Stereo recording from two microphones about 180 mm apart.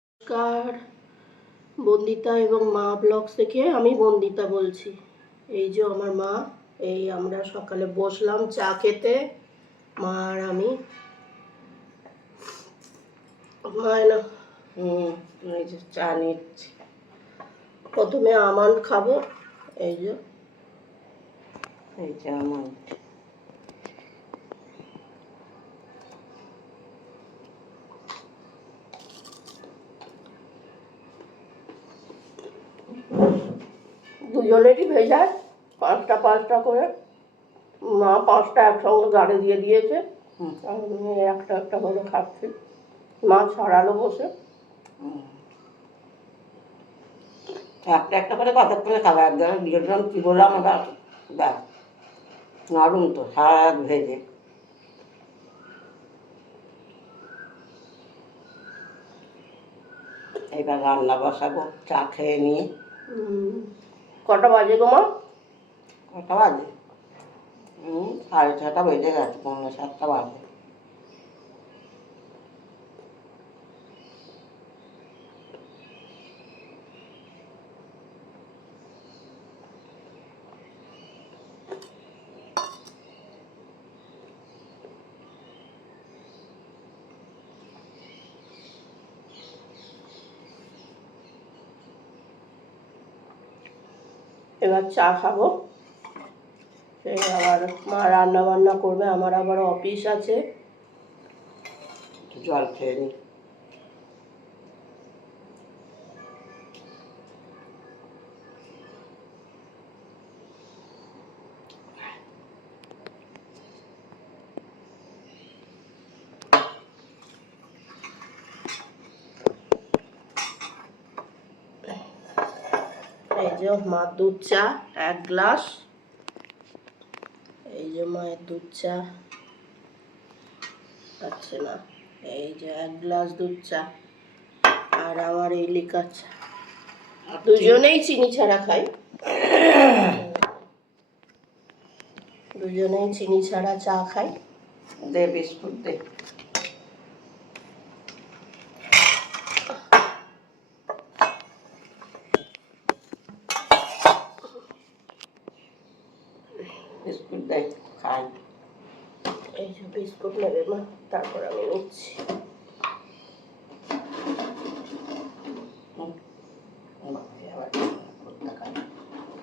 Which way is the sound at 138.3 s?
30° right (ahead or behind).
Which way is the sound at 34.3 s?
15° right (ahead or behind).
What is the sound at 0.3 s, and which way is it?
Speech, 5° right (ahead or behind).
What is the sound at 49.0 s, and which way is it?
Speech, 20° left (ahead or behind).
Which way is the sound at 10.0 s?
15° right (ahead or behind).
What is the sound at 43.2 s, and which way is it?
Speech, 15° right (ahead or behind).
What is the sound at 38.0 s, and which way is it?
A woman's voice, 15° right (ahead or behind).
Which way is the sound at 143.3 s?
5° right (ahead or behind).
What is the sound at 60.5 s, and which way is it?
Speech, 25° left (ahead or behind).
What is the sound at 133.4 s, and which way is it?
Speech, 25° right (ahead or behind).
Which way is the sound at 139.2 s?
20° left (ahead or behind).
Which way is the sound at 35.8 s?
15° right (ahead or behind).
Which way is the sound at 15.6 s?
15° left (ahead or behind).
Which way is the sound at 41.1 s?
15° right (ahead or behind).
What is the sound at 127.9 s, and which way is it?
Speech, 25° right (ahead or behind).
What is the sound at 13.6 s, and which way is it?
A woman's voice, 20° right (ahead or behind).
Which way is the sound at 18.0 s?
30° right (ahead or behind).